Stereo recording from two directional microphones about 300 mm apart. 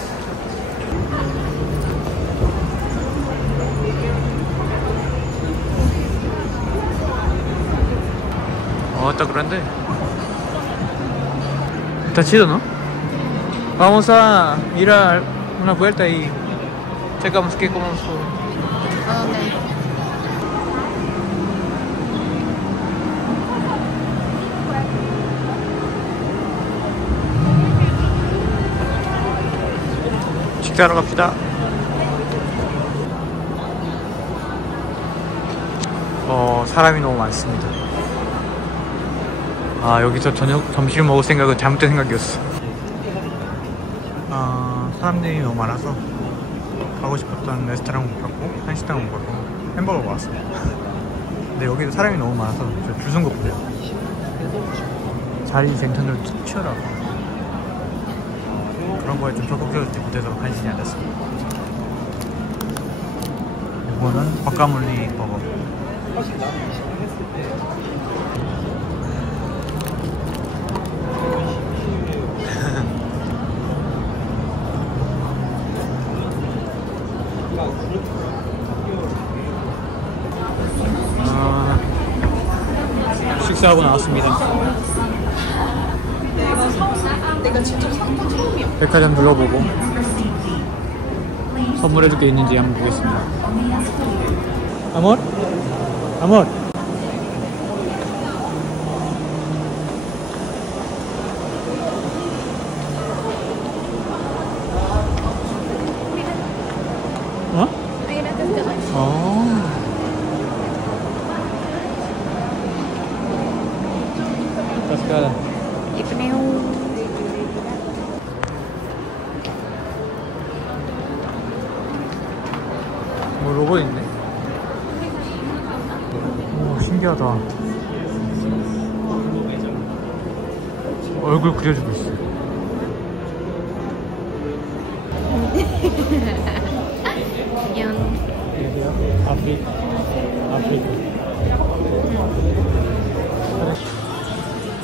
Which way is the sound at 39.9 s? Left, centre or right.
Centre.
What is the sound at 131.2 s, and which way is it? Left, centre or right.
Speech, centre.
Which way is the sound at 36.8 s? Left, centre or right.
Centre.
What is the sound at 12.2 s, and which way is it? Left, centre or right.
Speech, centre.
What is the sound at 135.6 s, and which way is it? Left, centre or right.
Speech, centre.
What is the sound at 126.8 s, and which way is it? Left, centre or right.
Music, centre.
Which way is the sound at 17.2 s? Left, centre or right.
Centre.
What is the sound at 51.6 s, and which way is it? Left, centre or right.
Speech, centre.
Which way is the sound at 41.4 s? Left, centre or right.
Centre.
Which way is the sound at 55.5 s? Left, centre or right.
Centre.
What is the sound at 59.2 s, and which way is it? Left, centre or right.
Speech, centre.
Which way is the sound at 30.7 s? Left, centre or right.
Centre.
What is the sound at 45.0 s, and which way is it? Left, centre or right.
Speech, centre.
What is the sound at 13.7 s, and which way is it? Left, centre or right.
Speech, centre.